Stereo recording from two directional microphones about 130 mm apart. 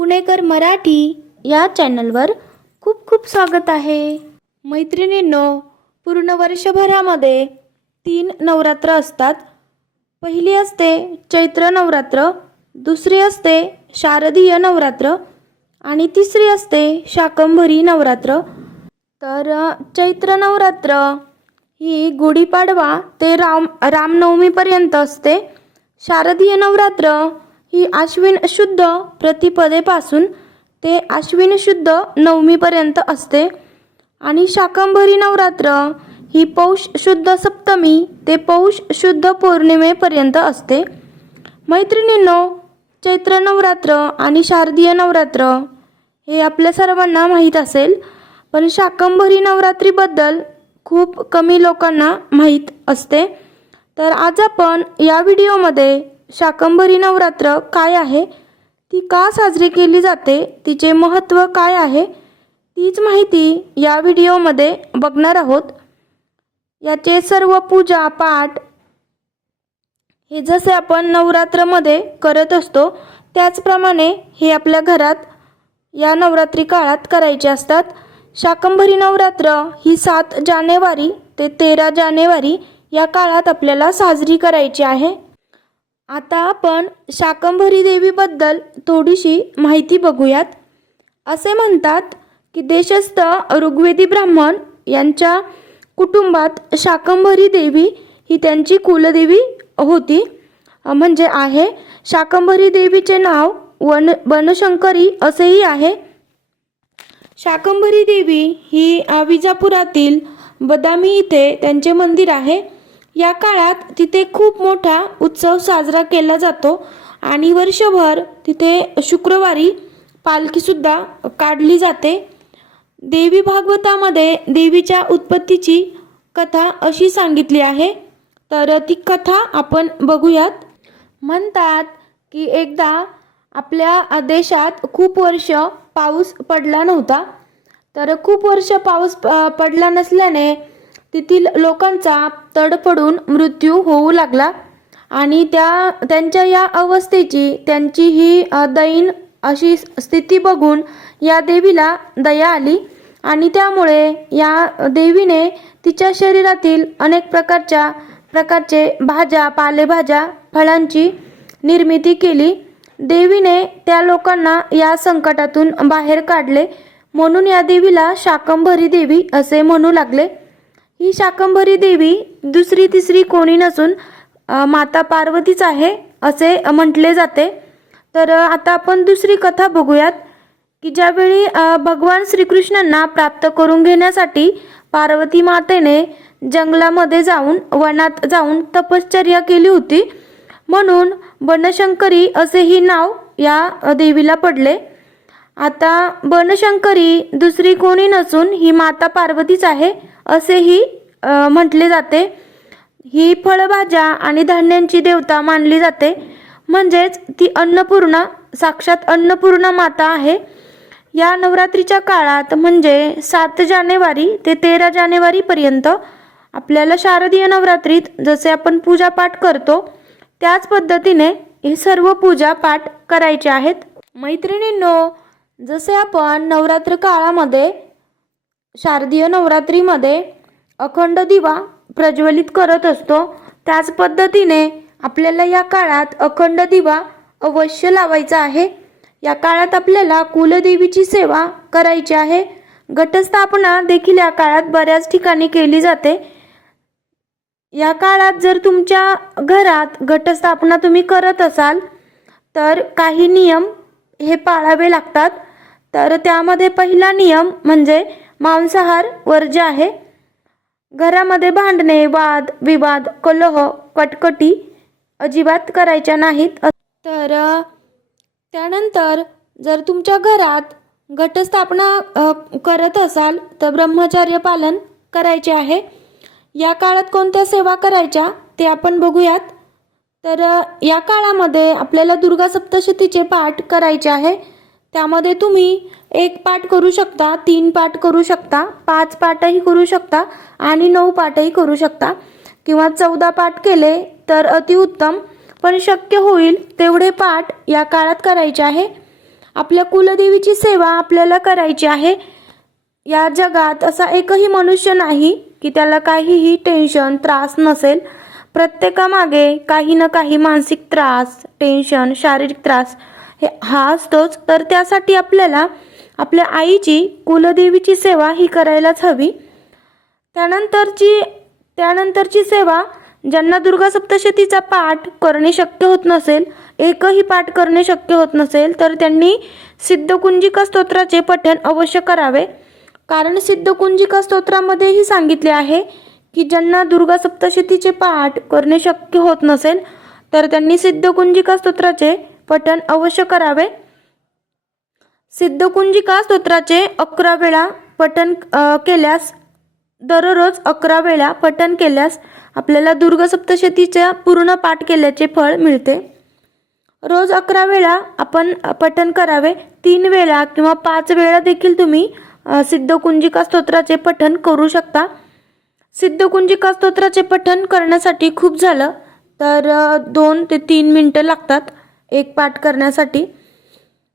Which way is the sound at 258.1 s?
15° right (ahead or behind).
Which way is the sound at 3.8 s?
30° right (ahead or behind).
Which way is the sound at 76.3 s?
45° right (ahead or behind).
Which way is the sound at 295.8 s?
10° right (ahead or behind).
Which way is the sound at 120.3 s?
35° right (ahead or behind).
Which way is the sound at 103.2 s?
20° right (ahead or behind).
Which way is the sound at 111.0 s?
55° right (ahead or behind).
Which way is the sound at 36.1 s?
30° right (ahead or behind).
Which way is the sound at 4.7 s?
90° right.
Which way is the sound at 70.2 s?
40° right (ahead or behind).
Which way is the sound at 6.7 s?
70° right (ahead or behind).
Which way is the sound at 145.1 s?
45° right (ahead or behind).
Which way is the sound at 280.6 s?
45° right (ahead or behind).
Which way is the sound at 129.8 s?
40° right (ahead or behind).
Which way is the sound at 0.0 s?
90° right.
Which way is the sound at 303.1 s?
20° right (ahead or behind).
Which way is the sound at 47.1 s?
35° right (ahead or behind).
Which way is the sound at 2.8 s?
30° right (ahead or behind).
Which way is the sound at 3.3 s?
10° right (ahead or behind).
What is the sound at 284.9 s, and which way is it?
A woman's voice, 40° right (ahead or behind).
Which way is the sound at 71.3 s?
40° right (ahead or behind).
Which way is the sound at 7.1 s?
55° right (ahead or behind).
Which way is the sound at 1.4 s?
35° right (ahead or behind).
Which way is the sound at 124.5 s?
60° right (ahead or behind).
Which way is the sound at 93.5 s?
40° right (ahead or behind).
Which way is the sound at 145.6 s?
30° right (ahead or behind).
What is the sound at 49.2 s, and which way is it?
A woman's voice, 30° right (ahead or behind).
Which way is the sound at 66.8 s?
35° right (ahead or behind).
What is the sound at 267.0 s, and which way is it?
A woman's voice, 55° right (ahead or behind).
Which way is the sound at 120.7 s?
55° right (ahead or behind).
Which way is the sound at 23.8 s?
25° right (ahead or behind).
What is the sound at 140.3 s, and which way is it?
A woman's voice, 55° right (ahead or behind).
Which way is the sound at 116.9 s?
55° right (ahead or behind).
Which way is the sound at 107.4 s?
65° right (ahead or behind).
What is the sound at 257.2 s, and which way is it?
A woman's voice, 15° left (ahead or behind).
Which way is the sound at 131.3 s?
60° right (ahead or behind).